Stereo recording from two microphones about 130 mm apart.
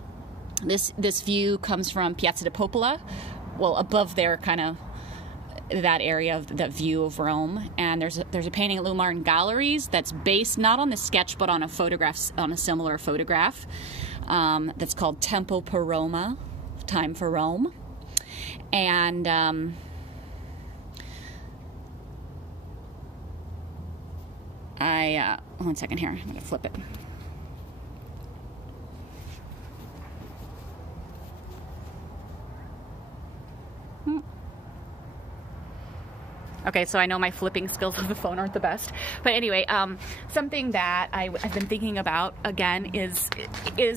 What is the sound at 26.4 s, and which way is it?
Speech, 40° right (ahead or behind).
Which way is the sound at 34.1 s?
30° right (ahead or behind).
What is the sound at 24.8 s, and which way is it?
Speech, 50° right (ahead or behind).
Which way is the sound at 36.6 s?
5° left (ahead or behind).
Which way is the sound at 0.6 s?
45° right (ahead or behind).